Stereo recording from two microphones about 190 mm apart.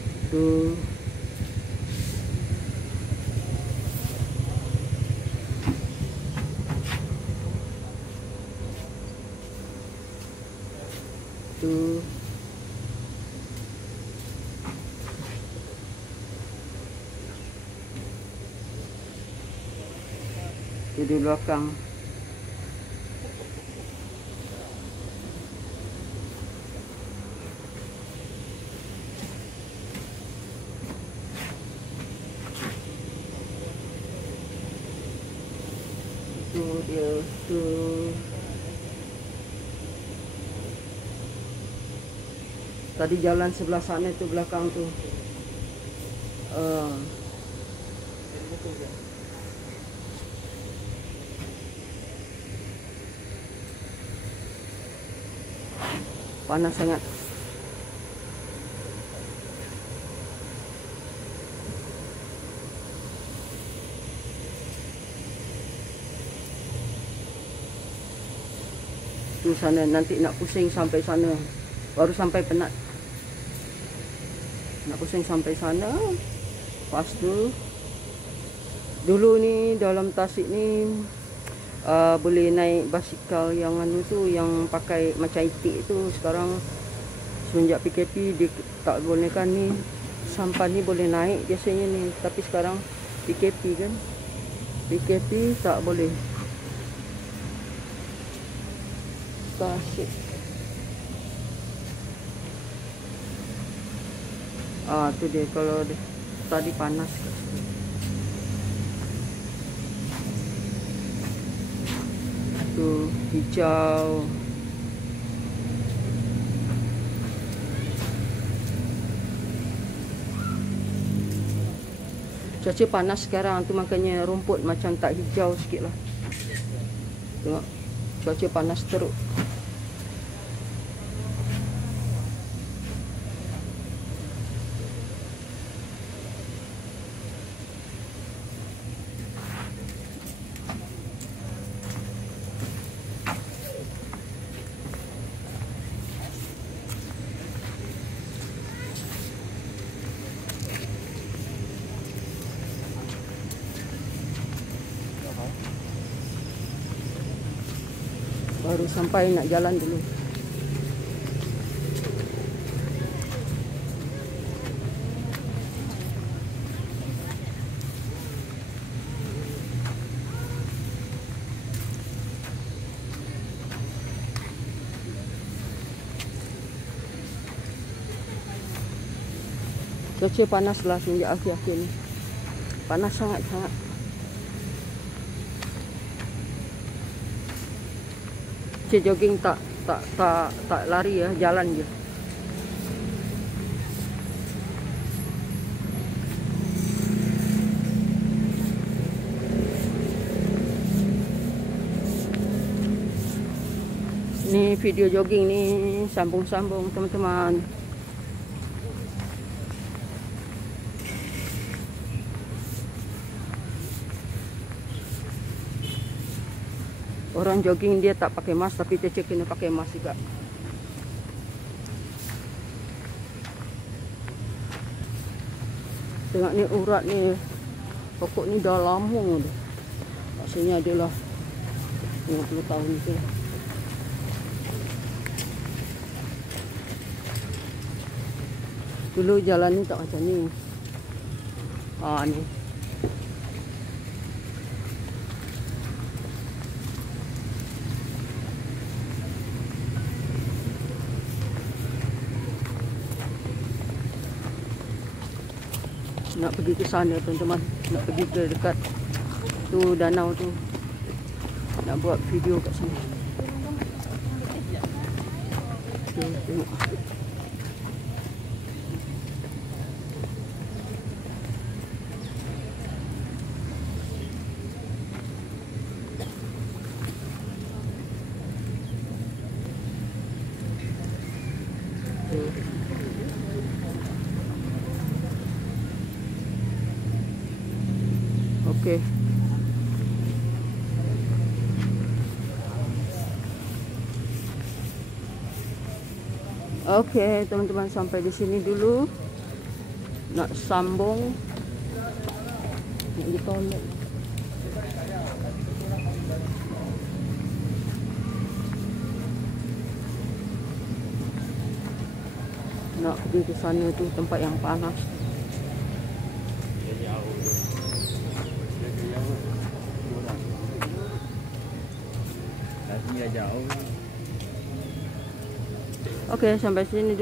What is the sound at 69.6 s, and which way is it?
Speech, 10° right (ahead or behind).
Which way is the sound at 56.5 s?
15° right (ahead or behind).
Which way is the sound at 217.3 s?
10° right (ahead or behind).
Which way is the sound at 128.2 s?
Centre (ahead or behind).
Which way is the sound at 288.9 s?
10° right (ahead or behind).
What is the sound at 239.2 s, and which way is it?
Speech, 15° left (ahead or behind).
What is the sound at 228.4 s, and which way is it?
Speech, 20° left (ahead or behind).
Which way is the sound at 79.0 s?
15° right (ahead or behind).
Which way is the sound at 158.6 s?
20° left (ahead or behind).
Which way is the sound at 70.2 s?
10° right (ahead or behind).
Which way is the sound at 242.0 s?
5° left (ahead or behind).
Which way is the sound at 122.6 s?
5° right (ahead or behind).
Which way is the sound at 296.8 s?
20° left (ahead or behind).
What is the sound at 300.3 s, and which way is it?
Speech, 5° left (ahead or behind).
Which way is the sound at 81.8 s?
5° right (ahead or behind).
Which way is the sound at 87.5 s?
10° right (ahead or behind).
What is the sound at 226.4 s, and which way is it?
Speech, 15° left (ahead or behind).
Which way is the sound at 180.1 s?
20° left (ahead or behind).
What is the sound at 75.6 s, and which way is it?
Speech, 15° right (ahead or behind).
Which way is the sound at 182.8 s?
10° left (ahead or behind).